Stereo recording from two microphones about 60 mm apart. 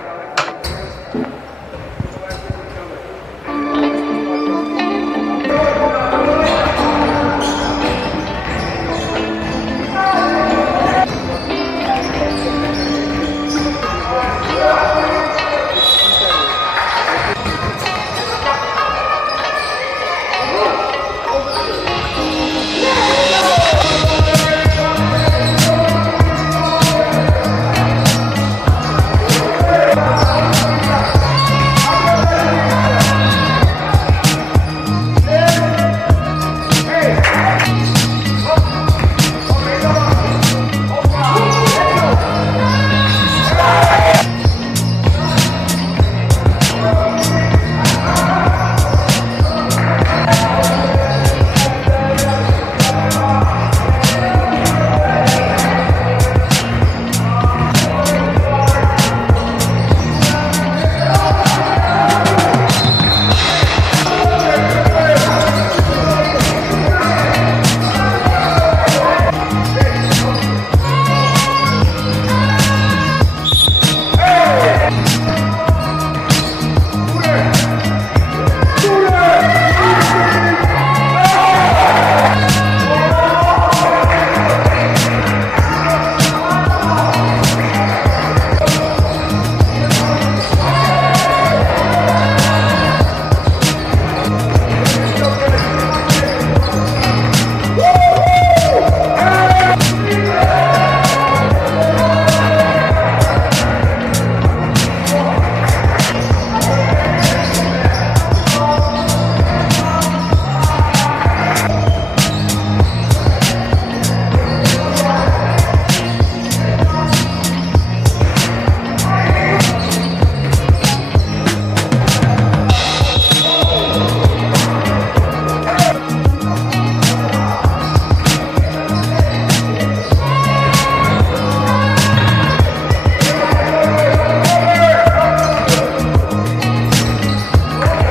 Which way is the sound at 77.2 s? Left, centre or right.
Centre.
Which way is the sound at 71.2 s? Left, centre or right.
Centre.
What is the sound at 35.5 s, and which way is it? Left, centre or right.
Music, centre.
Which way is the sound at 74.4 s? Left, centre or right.
Centre.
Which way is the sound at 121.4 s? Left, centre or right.
Centre.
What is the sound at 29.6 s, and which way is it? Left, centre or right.
Music, centre.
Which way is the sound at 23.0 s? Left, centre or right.
Centre.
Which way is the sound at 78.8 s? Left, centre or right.
Centre.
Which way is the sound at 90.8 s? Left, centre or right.
Centre.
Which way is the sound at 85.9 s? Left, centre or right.
Centre.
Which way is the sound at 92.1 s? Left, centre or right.
Centre.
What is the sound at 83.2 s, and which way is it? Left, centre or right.
Music, centre.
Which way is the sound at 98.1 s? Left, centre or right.
Centre.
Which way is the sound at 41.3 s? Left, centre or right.
Centre.